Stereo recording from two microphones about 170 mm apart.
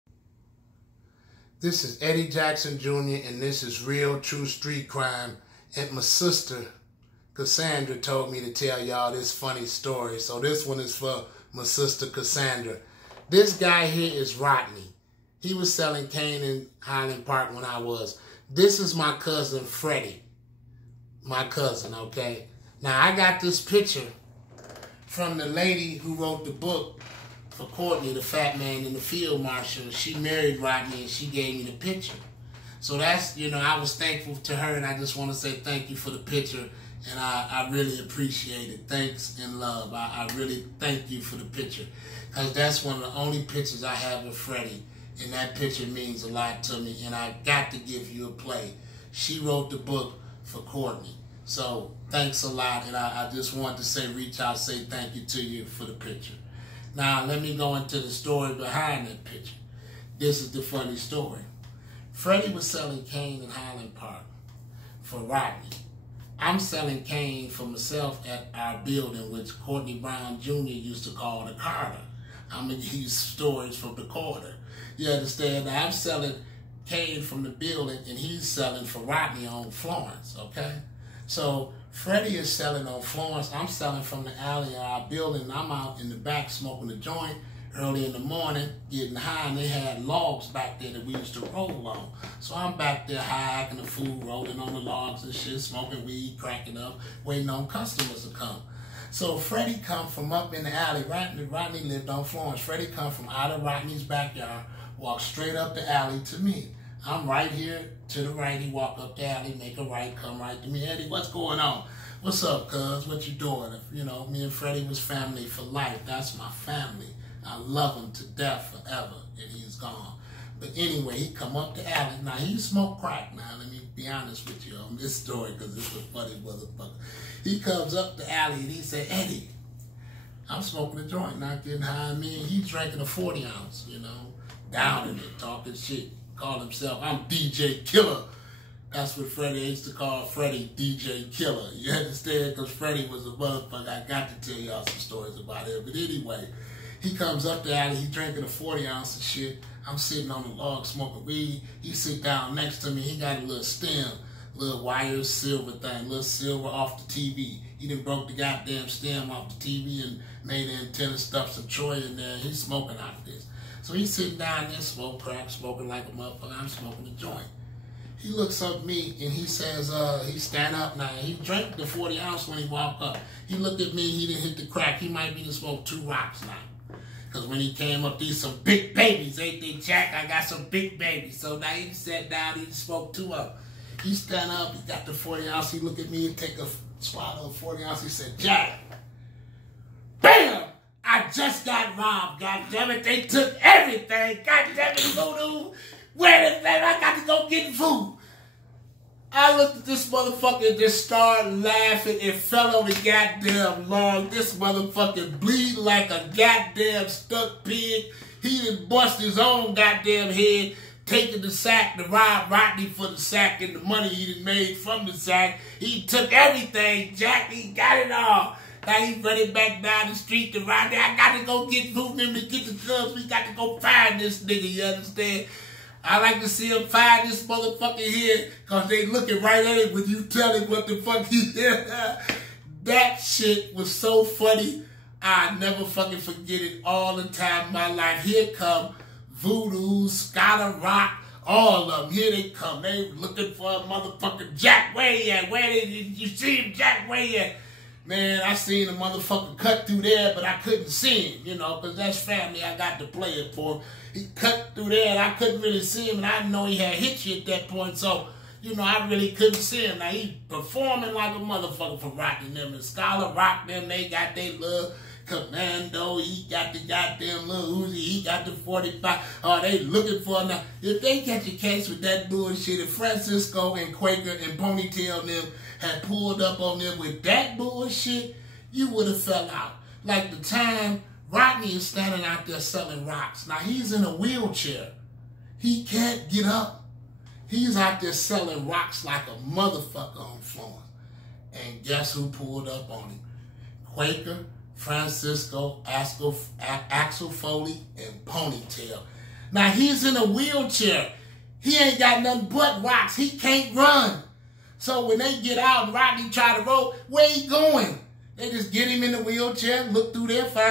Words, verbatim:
This is Eddie Jackson Junior and this is Real True Street Crime. And my sister, Cassandra, told me to tell y'all this funny story. So this one is for my sister, Cassandra. This guy here is Rodney. He was selling cane in Highland Park when I was. This is my cousin, Freddie. My cousin, okay? Now, I got this picture from the lady who wrote the book for Courtney, the Fat Man and the Field Marshal. She married Rodney and she gave me the picture. So that's, you know, I was thankful to her, and I just want to say thank you for the picture, and I, I really appreciate it. Thanks and love. I, I really thank you for the picture, because that's one of the only pictures I have of Freddie, and that picture means a lot to me, and I got to give you a play. She wrote the book for Courtney. So thanks a lot, and I, I just wanted to say, reach out, say thank you to you for the picture. Now, let me go into the story behind that picture. This is the funny story. Freddie was selling cane in Highland Park for Rodney. I'm selling cane for myself at our building, which Courtney Brown Junior used to call the Carter. I'm going to give you stories from the Carter. You understand? Now, I'm selling cane from the building, and he's selling for Rodney on Florence, okay? So Freddie is selling on Florence. I'm selling from the alley of our building. I'm out in the back smoking a joint early in the morning, getting high, and they had logs back there that we used to roll on. So I'm back there high, acting a fool, rolling on the logs and shit, smoking weed, cracking up, waiting on customers to come. So Freddie come from up in the alley. Rodney, Rodney lived on Florence. Freddie come from out of Rodney's backyard, walk straight up the alley to me. I'm right here to the right. He walk up the alley, make a right, come right to me. Eddie, what's going on? What's up, cuz? What you doing? You know, me and Freddie was family for life. That's my family. I love him to death forever, and he's gone. But anyway, he come up the alley. Now, he smoked crack now. Let me be honest with you on this story, because it's a funny motherfucker. He comes up the alley, and he said, Eddie, I'm smoking a joint, not getting high. Me and he drinking a forty ounce, you know, down in it, talking shit. Call himself, I'm D J Killer. That's what Freddie used to call Freddie, D J Killer. You understand? Because Freddie was a motherfucker. I got to tell y'all some stories about him. But anyway, he comes up the alley, he drinking a forty ounce of shit. I'm sitting on the log smoking weed. He sit down next to me. He got a little stem, little wire silver thing, little silver off the T V. He done broke the goddamn stem off the T V and made the antenna, stuffed some Troy in there. He's smoking out of this. So he's sitting down there, smoke crack, smoking like a motherfucker. I'm smoking a joint. He looks up at me and he says, uh, he stand up now. He drank the forty ounce when he walked up. He looked at me, he didn't hit the crack. He might be to smoke two rocks now. Because when he came up, these some big babies, ain't they, Jack? I got some big babies. So now he sat down, he smoked two of them. He stand up, he got the forty ounce, he looked at me and take a swallow of forty ounce. He said, Jack, bam! I just got robbed, God damn it. They took everything. God damn it, Voodoo. Where is that? I got to go get food. I looked at this motherfucker and just started laughing and fell on the goddamn lawn. This motherfucker bleed like a goddamn stuck pig. He done bust his own goddamn head, taking the sack to rob Rodney for the sack and the money he done made from the sack. He took everything, Jack. He got it all. Now he's running back down the street to Rodney. I got to go get food and to get the guns. We got to go find this nigga, you understand? I like to see him find this motherfucker here because they looking right at him when you tell him what the fuck he did. That shit was so funny. I never fucking forget it all the time in my life. Here come Voodoo, Scholar Rock, all of them. Here they come. They looking for a motherfucker. Jack, where he at? Where did you see him? Jack, where he at? Man, I seen a motherfucker cut through there, but I couldn't see him, you know, because that's family. I got to play it for him. He cut through there, and I couldn't really see him, and I didn't know he had hit you at that point, so, you know, I really couldn't see him. Now, he performing like a motherfucker for rocking them, and Scholar Rock them, they got their little Commando, he got the goddamn little Uzi, he got the forty-five, oh, they looking for now. If they catch a case with that bullshit, if Francisco and Quaker and Ponytail them had pulled up on them with that bullshit, you would have fell out. Like the time Rodney is standing out there selling rocks. Now, he's in a wheelchair. He can't get up. He's out there selling rocks like a motherfucker on Florence. And guess who pulled up on him? Quaker, Francisco, Axel, Axel Foley, and Ponytail. Now, he's in a wheelchair. He ain't got nothing but rocks. He can't run. So when they get out and Rodney try to roll, where he going? They just get him in the wheelchair, look through their fire.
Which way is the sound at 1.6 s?
10° left (ahead or behind).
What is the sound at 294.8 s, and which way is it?
Speech, 5° left (ahead or behind).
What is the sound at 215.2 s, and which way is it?
Speech, 5° left (ahead or behind).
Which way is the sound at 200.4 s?
Centre (ahead or behind).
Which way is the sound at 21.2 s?
20° left (ahead or behind).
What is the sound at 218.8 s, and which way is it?
A man's voice, 5° left (ahead or behind).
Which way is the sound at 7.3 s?
10° left (ahead or behind).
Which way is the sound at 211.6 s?
Centre (ahead or behind).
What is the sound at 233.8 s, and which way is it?
Speech, centre (ahead or behind).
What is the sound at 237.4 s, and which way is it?
Speech, centre (ahead or behind).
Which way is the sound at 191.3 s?
Centre (ahead or behind).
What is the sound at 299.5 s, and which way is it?
Speech, 5° left (ahead or behind).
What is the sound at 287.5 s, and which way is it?
Speech, 5° left (ahead or behind).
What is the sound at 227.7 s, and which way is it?
Speech, centre (ahead or behind).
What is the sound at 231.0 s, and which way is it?
Speech, 5° left (ahead or behind).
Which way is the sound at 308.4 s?
Centre (ahead or behind).